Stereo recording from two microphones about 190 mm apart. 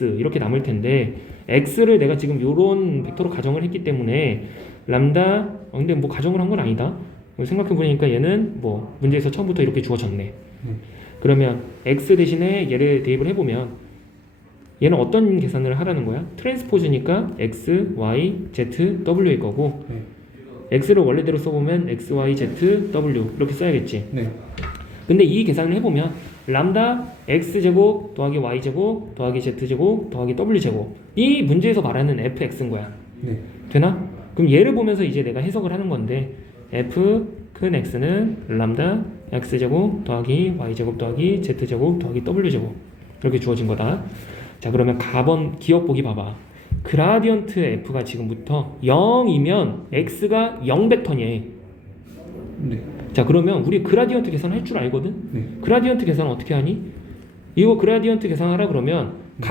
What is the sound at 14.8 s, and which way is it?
Speech, 40° left (ahead or behind).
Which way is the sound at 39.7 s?
35° left (ahead or behind).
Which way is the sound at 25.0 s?
45° left (ahead or behind).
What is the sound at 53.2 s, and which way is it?
Speech, 40° left (ahead or behind).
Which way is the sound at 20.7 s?
40° left (ahead or behind).